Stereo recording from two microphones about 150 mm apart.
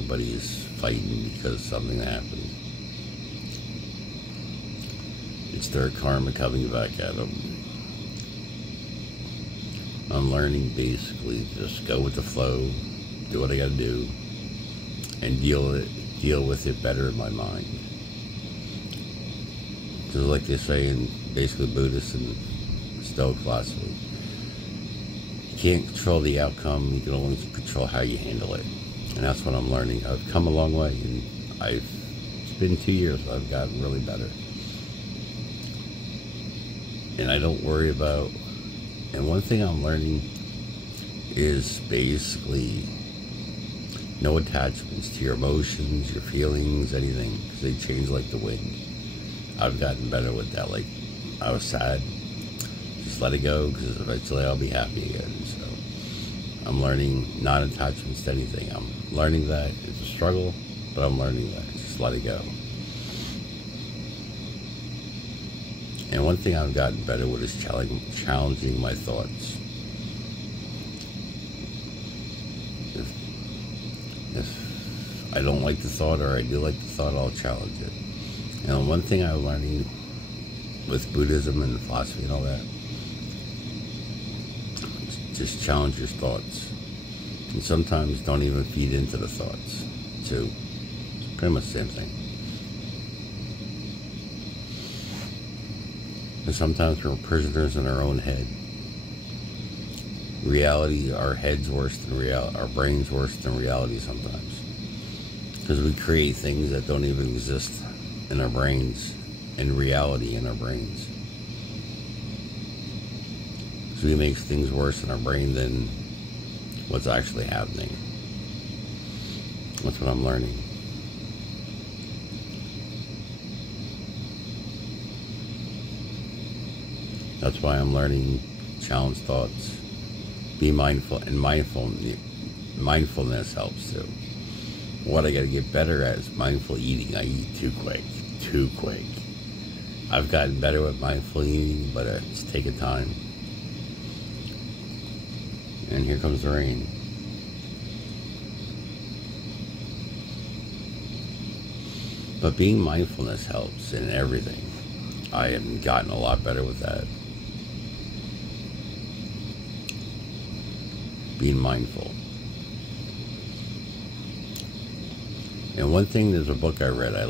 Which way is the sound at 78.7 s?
35° left (ahead or behind).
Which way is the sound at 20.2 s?
35° left (ahead or behind).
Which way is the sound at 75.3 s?
35° left (ahead or behind).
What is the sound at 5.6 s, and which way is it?
Speech, 35° left (ahead or behind).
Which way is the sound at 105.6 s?
35° left (ahead or behind).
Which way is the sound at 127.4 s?
35° left (ahead or behind).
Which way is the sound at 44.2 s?
30° left (ahead or behind).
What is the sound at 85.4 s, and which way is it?
Speech, 35° left (ahead or behind).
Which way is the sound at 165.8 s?
35° left (ahead or behind).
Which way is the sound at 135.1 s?
35° left (ahead or behind).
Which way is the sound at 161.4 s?
30° left (ahead or behind).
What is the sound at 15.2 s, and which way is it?
Speech, 35° left (ahead or behind).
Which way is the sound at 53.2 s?
30° left (ahead or behind).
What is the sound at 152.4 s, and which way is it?
Speech, 35° left (ahead or behind).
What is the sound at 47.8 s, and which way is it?
Speech, 30° left (ahead or behind).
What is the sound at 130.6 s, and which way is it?
Speech, 35° left (ahead or behind).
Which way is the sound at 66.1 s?
30° left (ahead or behind).